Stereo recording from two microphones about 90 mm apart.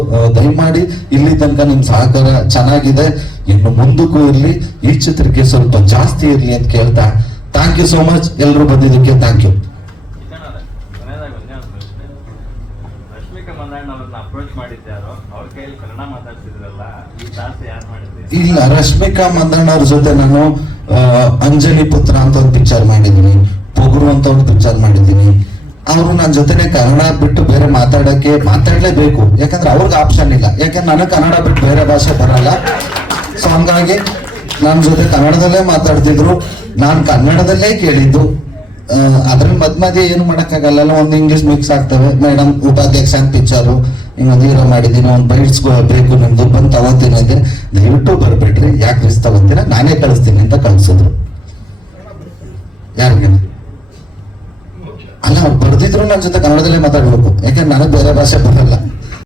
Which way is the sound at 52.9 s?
60° left (ahead or behind).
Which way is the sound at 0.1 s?
60° left (ahead or behind).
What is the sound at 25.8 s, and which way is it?
A man's voice, 60° left (ahead or behind).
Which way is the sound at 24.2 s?
60° left (ahead or behind).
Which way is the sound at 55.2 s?
55° left (ahead or behind).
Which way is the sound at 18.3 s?
55° left (ahead or behind).